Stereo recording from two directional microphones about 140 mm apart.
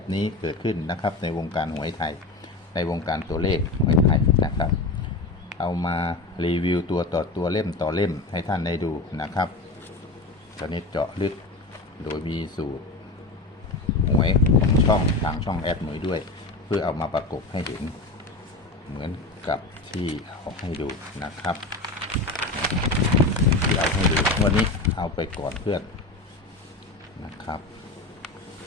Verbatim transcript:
นี้เกิดขึ้นนะครับในวงการหวยไทยในวงการตัวเลขหวยไทยนะครับเอามารีวิวตัวต่อตัวเล่มต่อเล่มให้ท่านได้ดูนะครับตอนนี้เจาะลึกโดยมีสูตรหวยของช่องทางช่องแอดหวยด้วยเพื่อเอามาประกบให้เห็นเหมือนกับที่เอาให้ดูนะครับที่เอาให้ดูวันนี้เอาไปก่อนเพื่อนนะครับ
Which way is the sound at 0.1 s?
35° left (ahead or behind).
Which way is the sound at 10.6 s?
30° left (ahead or behind).